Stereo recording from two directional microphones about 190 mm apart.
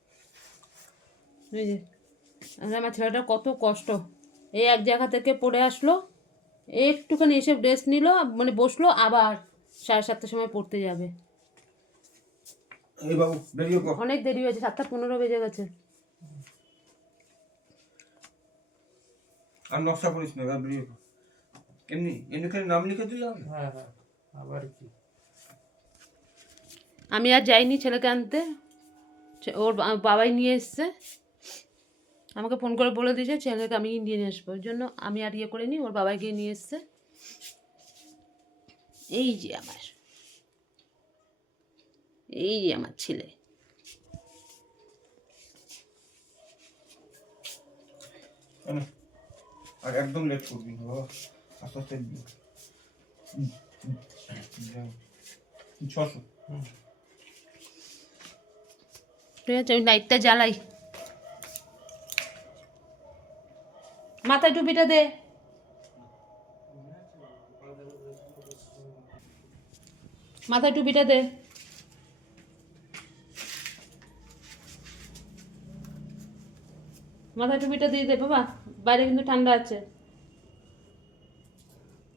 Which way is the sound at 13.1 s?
50° right (ahead or behind).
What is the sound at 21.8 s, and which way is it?
Speech, 65° right (ahead or behind).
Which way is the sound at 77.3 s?
30° right (ahead or behind).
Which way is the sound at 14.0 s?
10° left (ahead or behind).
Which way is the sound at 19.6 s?
65° right (ahead or behind).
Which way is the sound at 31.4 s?
Centre (ahead or behind).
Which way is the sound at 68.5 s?
35° left (ahead or behind).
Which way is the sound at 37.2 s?
5° left (ahead or behind).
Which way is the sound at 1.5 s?
35° left (ahead or behind).